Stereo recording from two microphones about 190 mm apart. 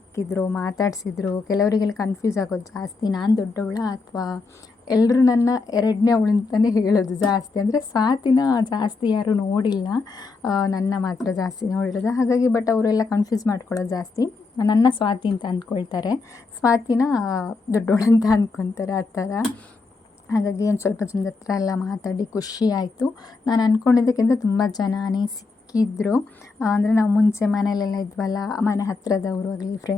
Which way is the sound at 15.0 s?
25° left (ahead or behind).